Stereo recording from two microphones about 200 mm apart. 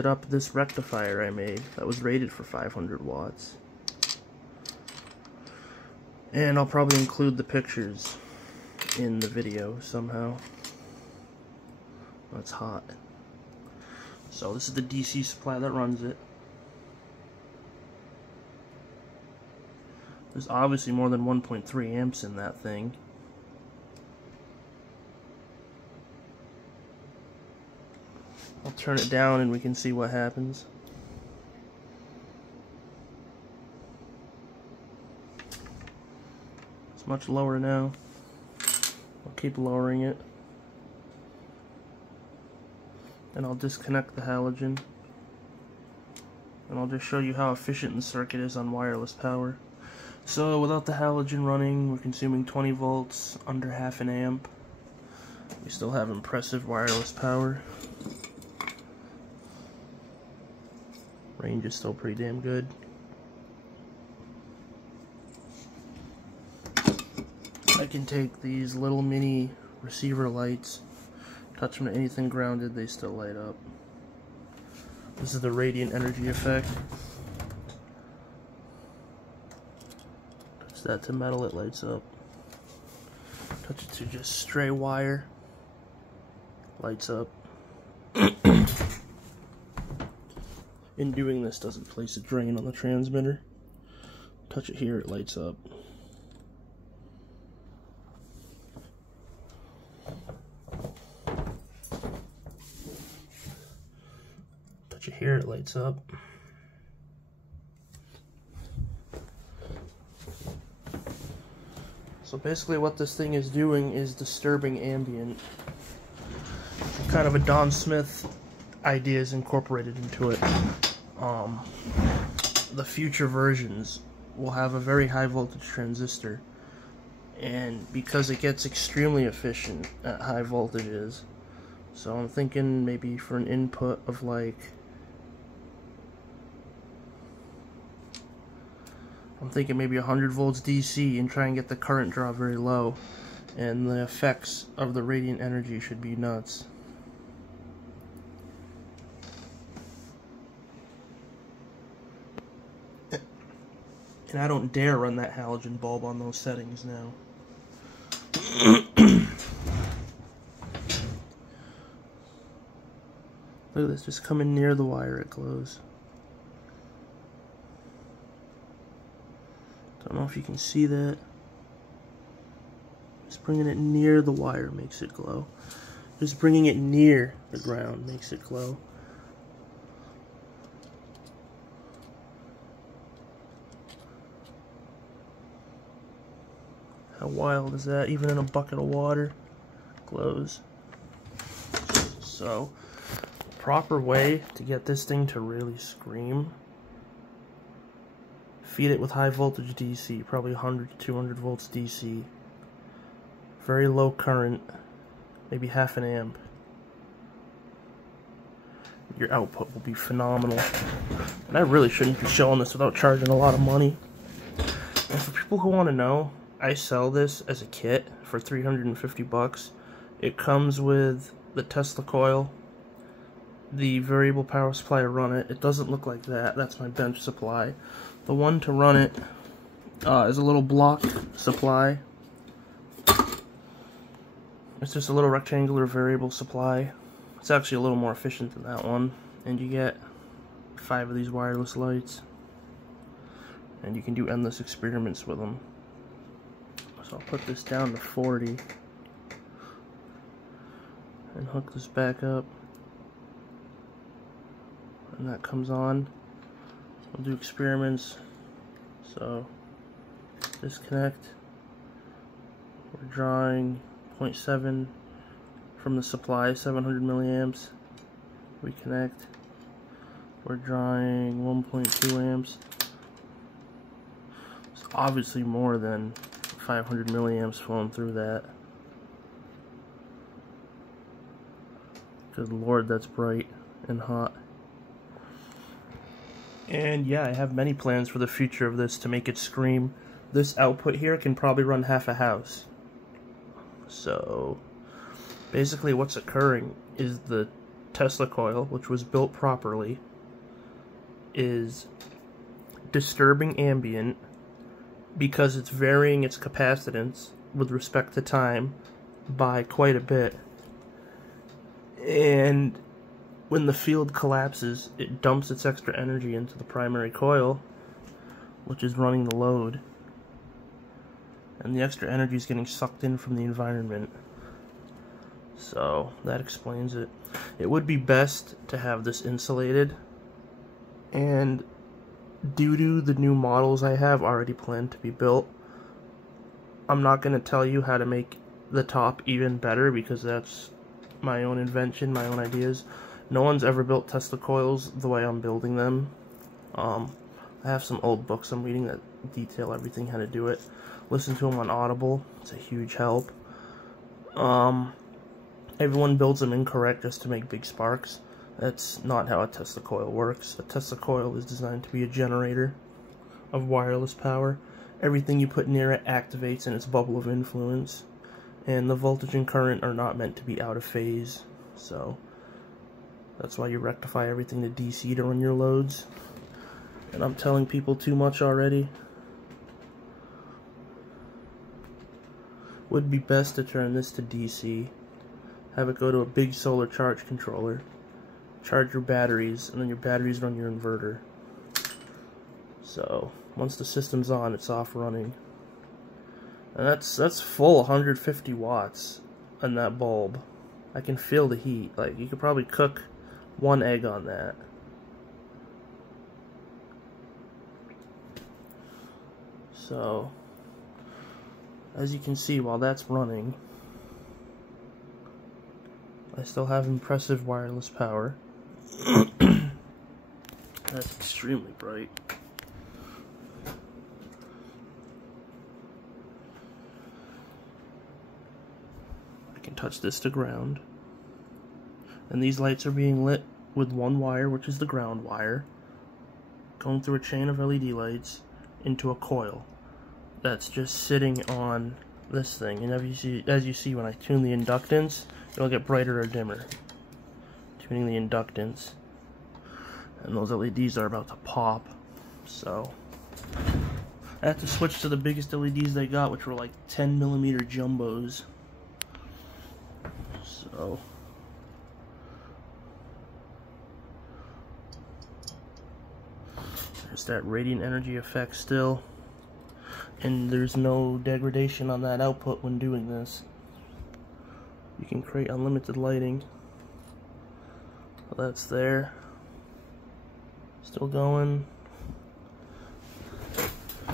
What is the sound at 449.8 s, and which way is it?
Speech, 10° left (ahead or behind).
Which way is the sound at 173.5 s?
10° right (ahead or behind).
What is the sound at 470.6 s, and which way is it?
Speech, 15° left (ahead or behind).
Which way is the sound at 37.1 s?
Centre (ahead or behind).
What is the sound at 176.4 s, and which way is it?
Speech, 10° right (ahead or behind).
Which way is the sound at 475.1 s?
5° left (ahead or behind).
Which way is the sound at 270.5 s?
10° left (ahead or behind).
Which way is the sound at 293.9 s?
Centre (ahead or behind).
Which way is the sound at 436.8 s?
15° left (ahead or behind).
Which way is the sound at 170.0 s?
5° left (ahead or behind).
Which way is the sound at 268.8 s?
10° left (ahead or behind).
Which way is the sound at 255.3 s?
5° left (ahead or behind).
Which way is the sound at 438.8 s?
15° left (ahead or behind).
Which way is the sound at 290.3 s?
15° left (ahead or behind).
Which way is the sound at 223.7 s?
5° left (ahead or behind).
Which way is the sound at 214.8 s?
Centre (ahead or behind).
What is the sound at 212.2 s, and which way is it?
Speech, 20° right (ahead or behind).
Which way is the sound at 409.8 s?
25° left (ahead or behind).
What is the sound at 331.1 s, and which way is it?
Speech, 20° left (ahead or behind).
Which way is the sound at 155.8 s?
5° right (ahead or behind).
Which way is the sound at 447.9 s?
5° left (ahead or behind).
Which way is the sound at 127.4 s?
5° left (ahead or behind).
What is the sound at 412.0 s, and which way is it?
Speech, 20° left (ahead or behind).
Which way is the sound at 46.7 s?
5° left (ahead or behind).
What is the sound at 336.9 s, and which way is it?
Speech, 10° left (ahead or behind).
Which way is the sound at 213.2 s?
15° right (ahead or behind).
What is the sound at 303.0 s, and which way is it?
Speech, 10° left (ahead or behind).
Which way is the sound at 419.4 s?
Centre (ahead or behind).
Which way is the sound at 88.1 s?
5° right (ahead or behind).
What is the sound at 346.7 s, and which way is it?
Speech, 15° left (ahead or behind).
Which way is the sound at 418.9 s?
15° right (ahead or behind).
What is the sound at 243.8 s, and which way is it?
Speech, 10° right (ahead or behind).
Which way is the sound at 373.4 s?
20° left (ahead or behind).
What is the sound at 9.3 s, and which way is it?
Speech, 5° left (ahead or behind).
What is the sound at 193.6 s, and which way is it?
Speech, 15° left (ahead or behind).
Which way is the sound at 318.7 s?
10° left (ahead or behind).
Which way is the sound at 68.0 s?
5° left (ahead or behind).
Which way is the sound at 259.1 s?
10° left (ahead or behind).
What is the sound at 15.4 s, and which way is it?
Speech, 5° left (ahead or behind).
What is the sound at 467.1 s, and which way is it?
Speech, 15° right (ahead or behind).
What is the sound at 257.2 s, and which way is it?
Speech, 5° left (ahead or behind).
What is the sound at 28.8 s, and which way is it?
Speech, 10° left (ahead or behind).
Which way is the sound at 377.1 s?
20° left (ahead or behind).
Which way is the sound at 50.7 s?
10° left (ahead or behind).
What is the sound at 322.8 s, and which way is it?
Speech, centre (ahead or behind).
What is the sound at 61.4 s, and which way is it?
Speech, 15° right (ahead or behind).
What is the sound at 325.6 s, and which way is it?
Speech, 5° left (ahead or behind).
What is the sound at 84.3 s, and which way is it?
Speech, centre (ahead or behind).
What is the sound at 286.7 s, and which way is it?
Speech, 10° left (ahead or behind).